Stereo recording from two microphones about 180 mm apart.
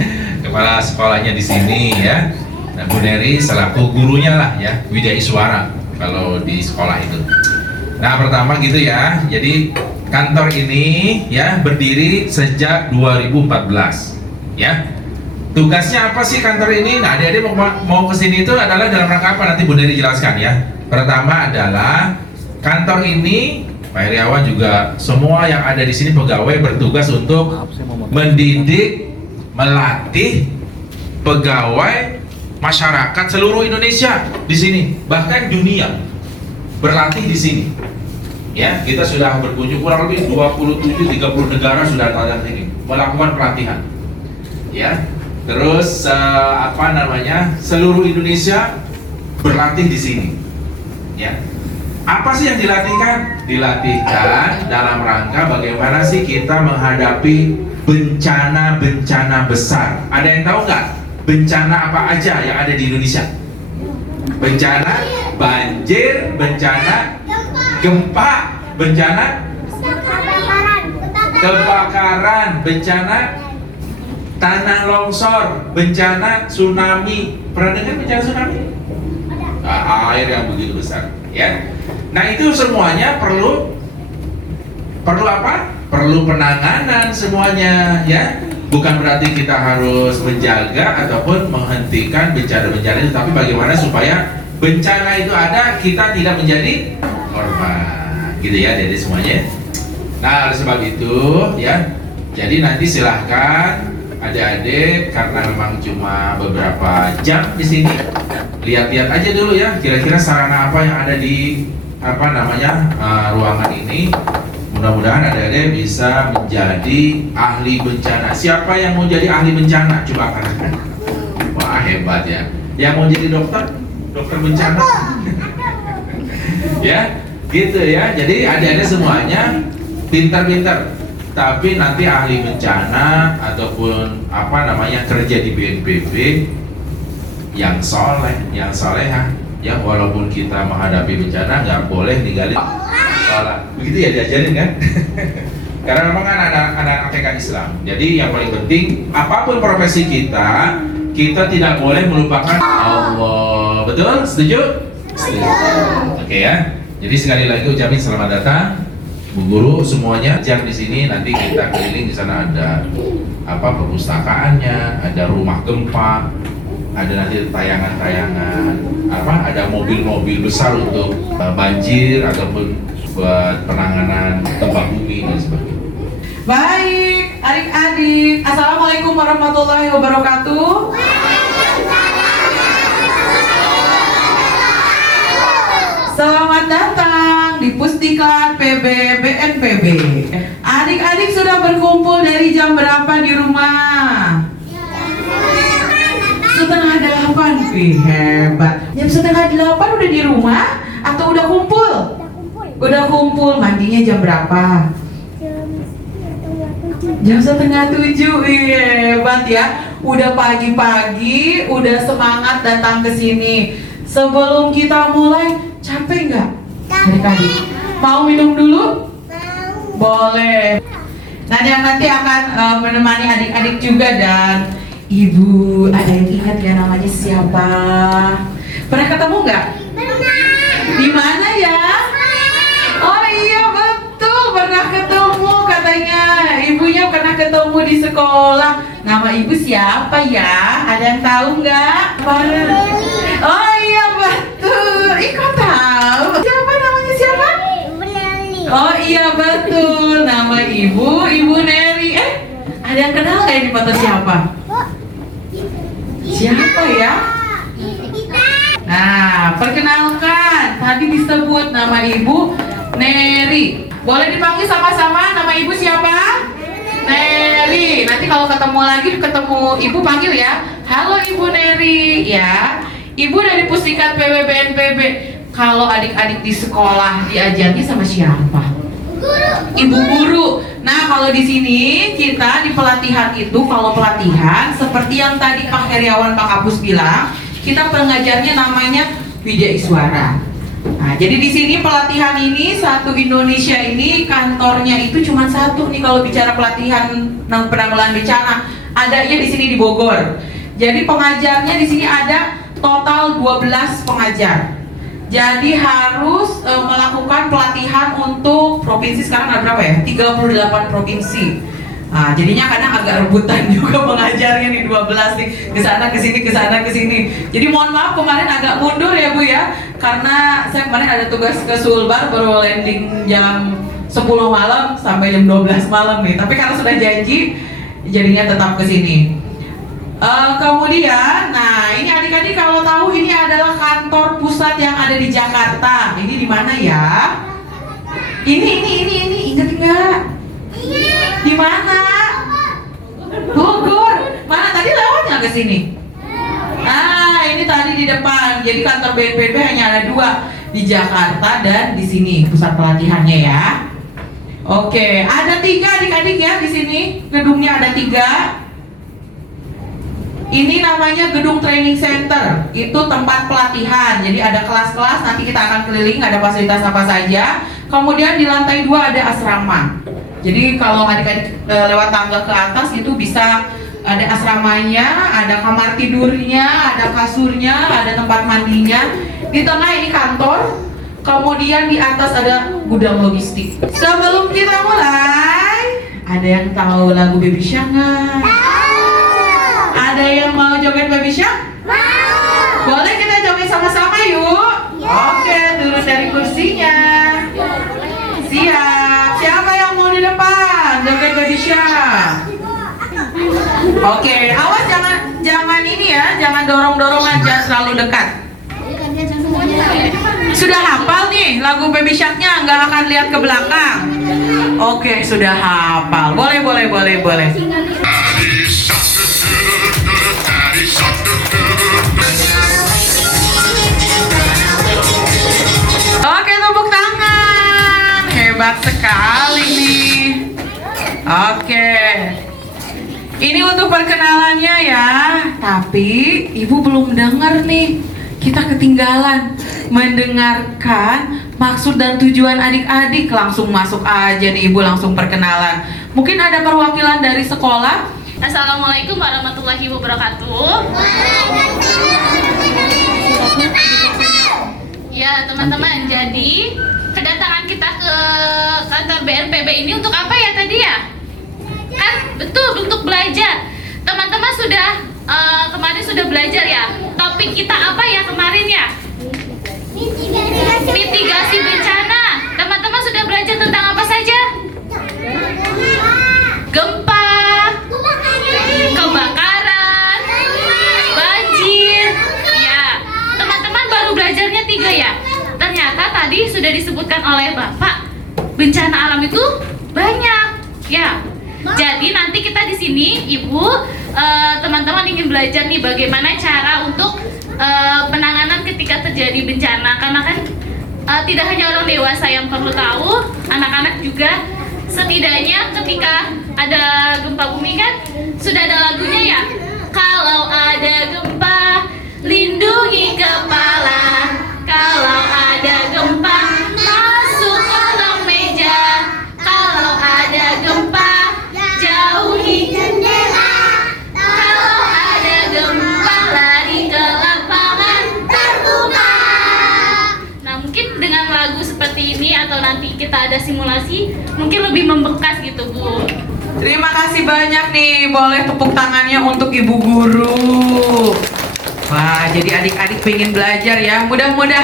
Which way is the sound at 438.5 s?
15° right (ahead or behind).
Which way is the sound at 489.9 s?
10° right (ahead or behind).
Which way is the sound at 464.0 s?
5° right (ahead or behind).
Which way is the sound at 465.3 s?
10° right (ahead or behind).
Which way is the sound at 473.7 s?
5° right (ahead or behind).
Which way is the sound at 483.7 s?
10° right (ahead or behind).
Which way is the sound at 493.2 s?
10° right (ahead or behind).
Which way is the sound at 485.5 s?
10° right (ahead or behind).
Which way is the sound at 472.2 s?
10° right (ahead or behind).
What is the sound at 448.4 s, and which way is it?
A woman's voice, 15° right (ahead or behind).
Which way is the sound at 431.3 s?
5° right (ahead or behind).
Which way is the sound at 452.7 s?
65° right (ahead or behind).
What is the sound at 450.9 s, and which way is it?
Children playing, 65° right (ahead or behind).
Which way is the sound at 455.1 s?
20° right (ahead or behind).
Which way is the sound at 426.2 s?
5° right (ahead or behind).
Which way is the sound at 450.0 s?
15° right (ahead or behind).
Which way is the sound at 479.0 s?
10° right (ahead or behind).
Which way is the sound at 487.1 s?
10° right (ahead or behind).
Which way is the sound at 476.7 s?
10° right (ahead or behind).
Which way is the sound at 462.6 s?
5° right (ahead or behind).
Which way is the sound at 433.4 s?
10° right (ahead or behind).